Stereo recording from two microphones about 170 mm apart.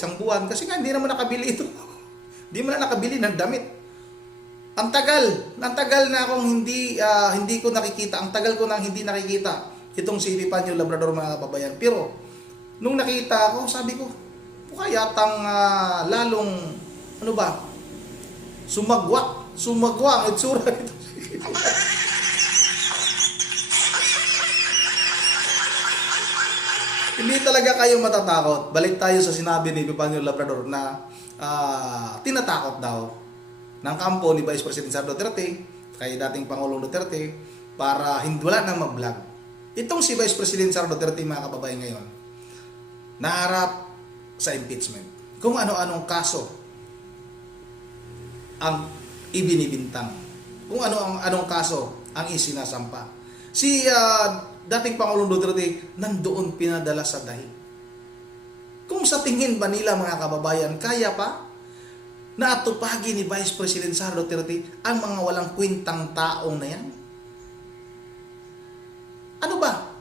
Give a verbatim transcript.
isang buwan kasi nga hindi naman nakabili ito. Hindi mo na nakabili ng damit. Ang tagal, ang tagal na akong hindi uh, hindi ko nakikita, ang tagal ko nang hindi nakikita itong si Epifanio Labrador mga kababayan. Pero nung nakita ako, sabi ko, mukha yatang uh, lalong ano ba? Sumagwa, sumagwa ang itsura nito. Hindi talaga kayo matatakot. Balik tayo sa sinabi ni Epifanio Labrador na Uh, tinatakot daw ng kampo ni Vice President Sara Duterte kay dating Pangulong Duterte para hindi wala na mag-vlog. Itong si Vice President Sara Duterte mga kababayan ngayon naharap sa impeachment. Kung ano-anong kaso ang ibinibintang. Kung ano-anong anong kaso ang isinasampa. Si uh, dating Pangulong Duterte nandoon pinadala sa dahi. Kung sa tingin ba nila mga kababayan, kaya pa na atupagi ni Vice President Sara Duterte ang mga walang kwentang taong na yan? Ano ba?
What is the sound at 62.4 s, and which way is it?
A man's voice, centre (ahead or behind).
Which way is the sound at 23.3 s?
20° right (ahead or behind).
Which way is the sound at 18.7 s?
Centre (ahead or behind).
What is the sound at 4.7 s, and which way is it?
A man's voice, centre (ahead or behind).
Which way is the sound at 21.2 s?
20° right (ahead or behind).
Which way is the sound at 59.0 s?
Centre (ahead or behind).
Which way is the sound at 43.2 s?
Centre (ahead or behind).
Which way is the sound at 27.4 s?
5° left (ahead or behind).